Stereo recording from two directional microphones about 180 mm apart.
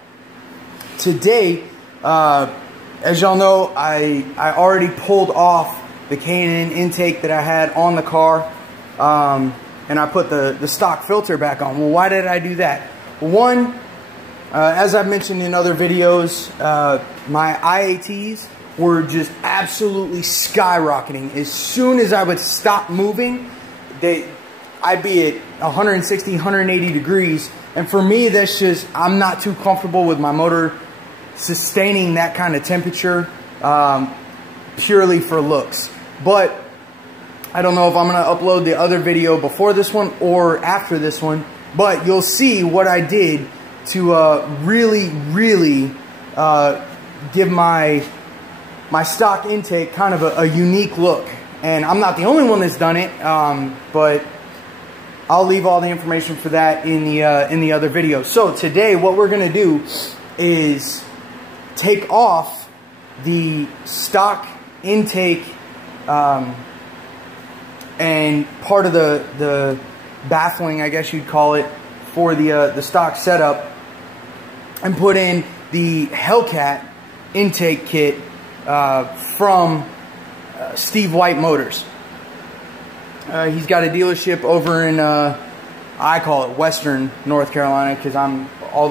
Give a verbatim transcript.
Today, uh, as y'all know, I, I already pulled off the K and N intake that I had on the car, um, and I put the, the stock filter back on. Well, why did I do that? One, uh, as I've mentioned in other videos, uh, my I A Ts were just absolutely skyrocketing. As soon as I would stop moving, they, I'd be at one sixty, one eighty degrees. And for me, that's just, I'm not too comfortable with my motor sustaining that kind of temperature um, purely for looks. But I don't know if I'm going to upload the other video before this one or after this one, but you'll see what I did to uh, really, really uh, give my my stock intake kind of a, a unique look. And I'm not the only one that's done it, um, but I'll leave all the information for that in the uh, in the other video. So today, what we're gonna do is take off the stock intake um, and part of the the baffling, I guess you'd call it, for the uh, the stock setup, and put in the Hellcat intake kit uh, from uh, Steve White Motors. Uh, he's got a dealership over in, uh, I call it Western North Carolina, because I'm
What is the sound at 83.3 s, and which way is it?
Speech, 10° left (ahead or behind).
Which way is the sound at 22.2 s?
15° left (ahead or behind).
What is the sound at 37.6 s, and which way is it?
A man's voice, 15° left (ahead or behind).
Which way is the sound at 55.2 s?
20° left (ahead or behind).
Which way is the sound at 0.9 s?
20° left (ahead or behind).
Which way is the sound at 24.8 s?
20° left (ahead or behind).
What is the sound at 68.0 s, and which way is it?
Speech, 15° left (ahead or behind).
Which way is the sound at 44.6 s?
15° left (ahead or behind).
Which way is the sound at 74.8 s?
15° left (ahead or behind).